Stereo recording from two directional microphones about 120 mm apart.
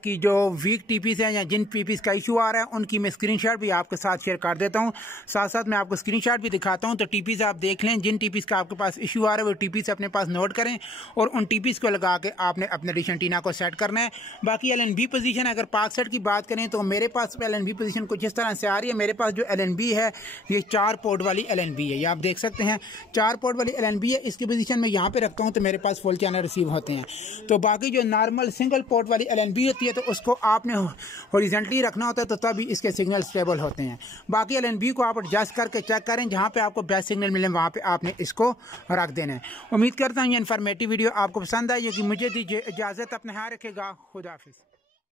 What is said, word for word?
की जो वीक टीपीस हैं या जिन टीपीस का इशू आ रहा है उनकी मैं स्क्रीनशॉट भी आपके साथ शेयर कर देता हूं। साथ साथ मैं आपको स्क्रीनशॉट भी दिखाता हूं। तो टीपीस आप देख लें, जिन टीपीस का आपके पास इशू आ रहा है वो टीपीस अपने पास नोट करें और उन टीपीस को लगा के आपने अपने डिश एंटीना को सेट करना है। बाकी एल एन बी पोजीशन, अगर पाक सेट की बात करें तो मेरे पास एल एन बी पोजीशन कुछ इस तरह से आ रही है। मेरे पास जो एल एन बी है ये चार पोर्ट वाली एल एन बी है, ये आप देख सकते हैं चार पोर्ट वाली एल एन बी है। इसकी पोजीशन में यहाँ पे रखता हूँ तो मेरे पास फुल चैनल रिसीव होते हैं। तो बाकी जो नॉर्मल सिंगल पोर्ट वाली एल एन बी होती है तो उसको आपने हॉरिजॉन्टली रखना होता है तो तभी इसके सिग्नल स्टेबल होते हैं। बाकी एल एन बी को आप एडजस्ट करके चेक करें, जहाँ पे आपको बेस्ट सिग्नल मिले वहाँ पे आपने इसको रख देना है। उम्मीद करता हूँ ये इन्फॉर्मेटिव वीडियो आपको पसंद आई होगी। मुझे दीजिए इजाज़त, अपने ख्याल रखिएगा, खुदा हाफिज़।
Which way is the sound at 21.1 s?
80° left.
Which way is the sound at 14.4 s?
90° left.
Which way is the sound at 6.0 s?
35° left (ahead or behind).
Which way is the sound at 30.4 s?
20° left (ahead or behind).